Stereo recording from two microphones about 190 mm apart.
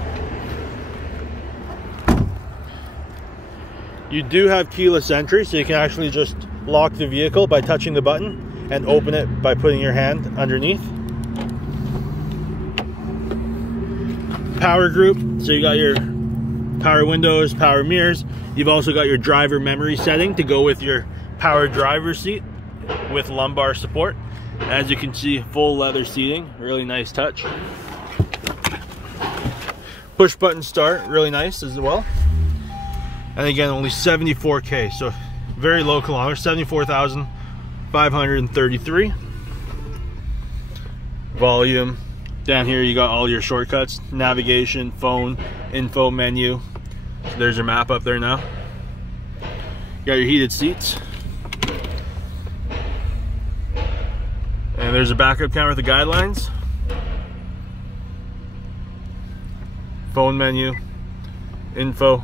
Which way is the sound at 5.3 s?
10° right (ahead or behind).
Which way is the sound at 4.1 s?
5° right (ahead or behind).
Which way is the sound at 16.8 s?
45° left (ahead or behind).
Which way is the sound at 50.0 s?
5° right (ahead or behind).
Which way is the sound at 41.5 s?
15° right (ahead or behind).